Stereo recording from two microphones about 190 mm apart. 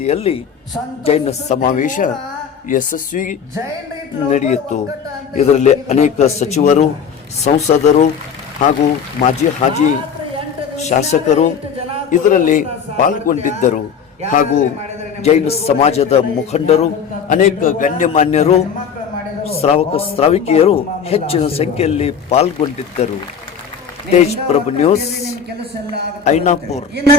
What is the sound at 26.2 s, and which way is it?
Speech, 35° left (ahead or behind).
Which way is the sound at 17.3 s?
45° left (ahead or behind).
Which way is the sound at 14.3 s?
45° left (ahead or behind).